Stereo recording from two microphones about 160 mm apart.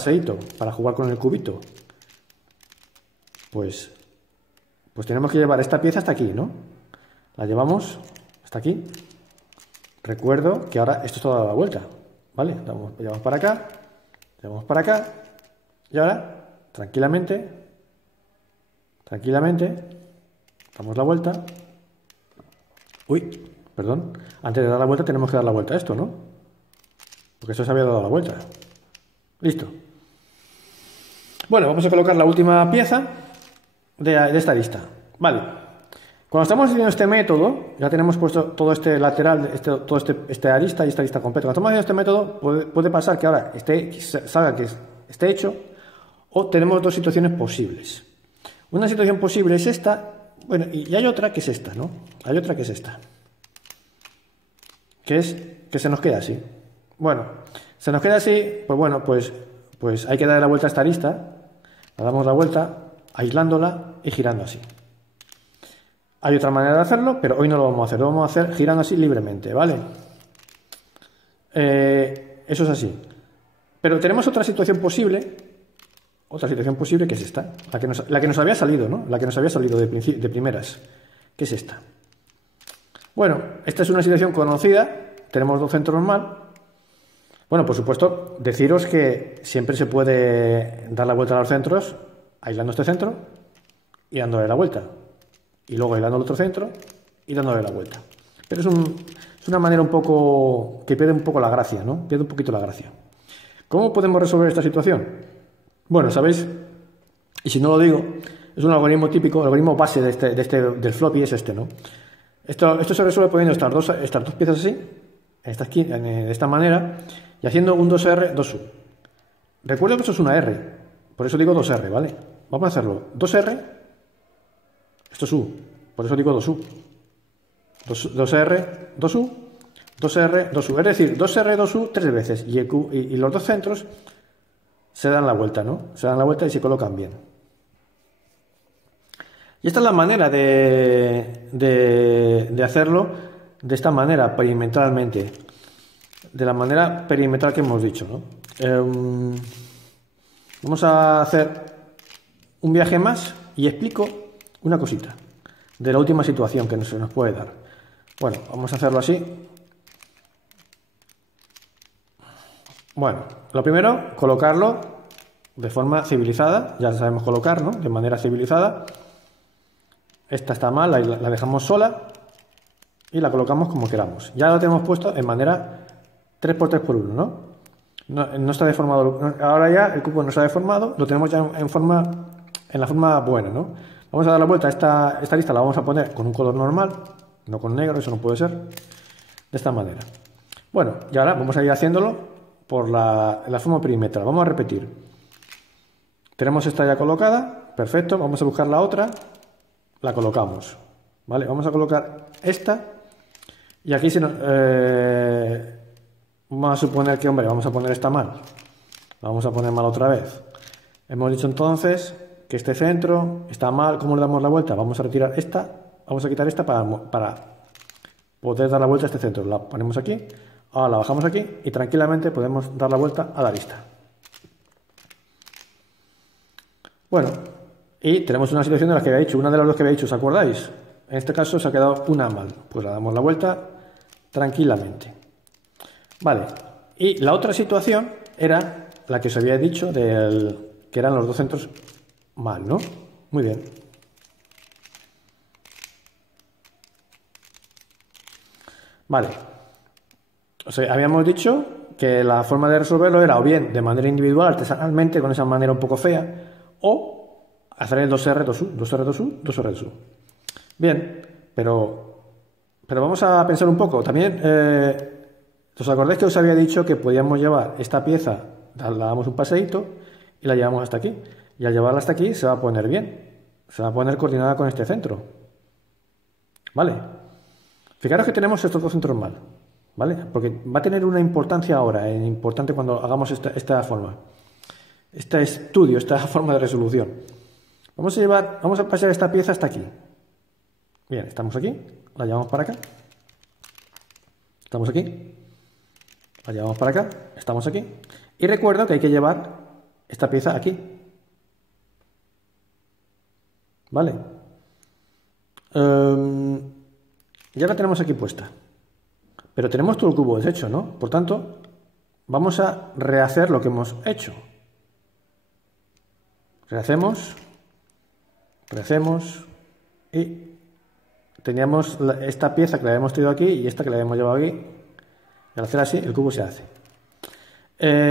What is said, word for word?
paseíto para jugar con el cubito. Pues, pues tenemos que llevar esta pieza hasta aquí, ¿no? La llevamos hasta aquí. Recuerdo que ahora esto está dado la vuelta, ¿vale? Lo llevamos para acá, lo llevamos para acá, y ahora, tranquilamente, tranquilamente, damos la vuelta. Uy, perdón, antes de dar la vuelta tenemos que dar la vuelta a esto, ¿no? Porque esto se había dado la vuelta. Listo. Bueno, vamos a colocar la última pieza de, de esta lista. Vale. Cuando estamos haciendo este método, ya tenemos puesto todo este lateral, este, todo este, esta arista y esta lista completa. Cuando estamos haciendo este método, puede, puede pasar que ahora esté, salga que esté hecho, o tenemos dos situaciones posibles. Una situación posible es esta, bueno, y hay otra que es esta, ¿no? Hay otra que es esta. Que es que se nos queda así. Bueno, se nos queda así, pues bueno, pues, pues hay que darle la vuelta a esta arista, la damos la vuelta, aislándola y girando así. Hay otra manera de hacerlo, pero hoy no lo vamos a hacer, lo vamos a hacer girando así libremente, ¿vale? Eh, eso es así. Pero tenemos otra situación posible, otra situación posible que es esta, la que nos, la que nos había salido, ¿no? La que nos había salido de, de primeras, que es esta. Bueno, esta es una situación conocida, tenemos dos centros normal. Bueno, por supuesto, deciros que siempre se puede dar la vuelta a los centros, aislando este centro y dándole la vuelta. Y luego aislando el otro centro y dándole la vuelta. Pero es, un, es una manera un poco que pierde un poco la gracia, ¿no? Pierde un poquito la gracia. ¿Cómo podemos resolver esta situación? Bueno, sabéis, y si no lo digo, es un algoritmo típico, el algoritmo base de este, de este, del floppy es este, ¿no? Esto, esto se resuelve poniendo estas dos, estas dos piezas así, en esta, en, de esta manera, y haciendo un dos R, dos U. Recuerdo que esto es una R, por eso digo dos R, ¿vale? Vamos a hacerlo dos R. Esto es U, por eso digo dos U. dos R, dos U, dos R, dos U. Es decir, dos R, dos U tres veces. Y, el Q, y, y los dos centros se dan la vuelta, ¿no? Se dan la vuelta y se colocan bien. Y esta es la manera de, de, de hacerlo de esta manera, perimetralmente. De la manera perimetral que hemos dicho, ¿no? Eh, vamos a hacer un viaje más y explico una cosita de la última situación que se nos puede dar. Bueno, vamos a hacerlo así. Bueno, lo primero, colocarlo de forma civilizada. Ya sabemos colocar, ¿no? De manera civilizada. Esta está mal, la dejamos sola y la colocamos como queramos. Ya lo tenemos puesto en manera tres por tres por uno, ¿no? No, no está deformado. Ahora ya el cubo no se ha deformado, lo tenemos ya en, forma, en la forma buena, ¿no? Vamos a dar la vuelta a esta, esta lista, la vamos a poner con un color normal, no con negro, eso no puede ser. De esta manera. Bueno, y ahora vamos a ir haciéndolo por la, la forma perimetral. Vamos a repetir. Tenemos esta ya colocada, perfecto, vamos a buscar la otra, la colocamos, ¿vale? Vamos a colocar esta y aquí se nos, eh, vamos a suponer que, hombre, vamos a poner esta mal, la vamos a poner mal otra vez. Hemos dicho entonces que este centro está mal. ¿Cómo le damos la vuelta? Vamos a retirar esta, vamos a quitar esta para, para poder dar la vuelta a este centro. La ponemos aquí, ahora la bajamos aquí y tranquilamente podemos dar la vuelta a la lista. Bueno, y tenemos una situación de la que había dicho, una de las dos que había dicho, ¿os acordáis? En este caso se ha quedado una mal, pues la damos la vuelta tranquilamente. Vale, y la otra situación era la que os había dicho, del, que eran los dos centros mal, ¿no? Muy bien. Vale, o sea, habíamos dicho que la forma de resolverlo era o bien de manera individual, artesanalmente, con esa manera un poco fea, o hacer el dos R, dos U, dos R, dos U, dos R, dos U. Bien, pero, pero vamos a pensar un poco. También, eh, ¿os acordáis que os había dicho que podíamos llevar esta pieza, la damos un paseíto y la llevamos hasta aquí? Y al llevarla hasta aquí se va a poner bien, se va a poner coordinada con este centro. ¿Vale? Fijaros que tenemos estos dos centros mal, ¿vale? Porque va a tener una importancia ahora, es importante cuando hagamos esta, esta forma. Este estudio, esta forma de resolución. Vamos a llevar, vamos a pasar esta pieza hasta aquí. Bien, estamos aquí, la llevamos para acá. Estamos aquí, la llevamos para acá, estamos aquí. Y recuerdo que hay que llevar esta pieza aquí. ¿Vale? Um, ya la tenemos aquí puesta. Pero tenemos todo el cubo deshecho, ¿no? Por tanto, vamos a rehacer lo que hemos hecho. Rehacemos, rehacemos y teníamos esta pieza que la habíamos traído aquí y esta que la habíamos llevado aquí. Y al hacer así, el cubo se hace. Eh,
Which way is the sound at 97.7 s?
20° right (ahead or behind).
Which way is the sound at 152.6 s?
30° right (ahead or behind).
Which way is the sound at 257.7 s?
35° right (ahead or behind).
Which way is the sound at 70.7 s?
35° right (ahead or behind).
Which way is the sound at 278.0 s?
30° right (ahead or behind).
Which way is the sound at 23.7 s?
30° right (ahead or behind).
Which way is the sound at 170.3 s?
30° right (ahead or behind).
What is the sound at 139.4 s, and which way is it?
Speech, 30° right (ahead or behind).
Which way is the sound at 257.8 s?
30° right (ahead or behind).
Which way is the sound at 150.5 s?
20° right (ahead or behind).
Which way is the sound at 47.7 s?
35° right (ahead or behind).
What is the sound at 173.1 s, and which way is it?
A man's voice, 30° right (ahead or behind).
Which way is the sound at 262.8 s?
35° right (ahead or behind).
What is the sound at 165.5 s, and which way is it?
Speech, 40° right (ahead or behind).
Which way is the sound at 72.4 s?
35° right (ahead or behind).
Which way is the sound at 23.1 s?
40° right (ahead or behind).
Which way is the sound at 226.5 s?
35° right (ahead or behind).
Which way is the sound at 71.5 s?
30° right (ahead or behind).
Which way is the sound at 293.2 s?
15° right (ahead or behind).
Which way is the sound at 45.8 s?
40° right (ahead or behind).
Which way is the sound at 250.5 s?
35° right (ahead or behind).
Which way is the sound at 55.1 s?
35° right (ahead or behind).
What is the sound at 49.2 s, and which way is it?
Speech, 40° right (ahead or behind).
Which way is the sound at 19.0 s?
25° right (ahead or behind).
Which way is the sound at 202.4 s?
25° right (ahead or behind).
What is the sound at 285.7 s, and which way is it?
A man's voice, 35° right (ahead or behind).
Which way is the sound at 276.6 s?
30° right (ahead or behind).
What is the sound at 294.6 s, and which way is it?
Speech, 30° right (ahead or behind).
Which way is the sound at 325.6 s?
25° right (ahead or behind).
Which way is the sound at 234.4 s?
30° right (ahead or behind).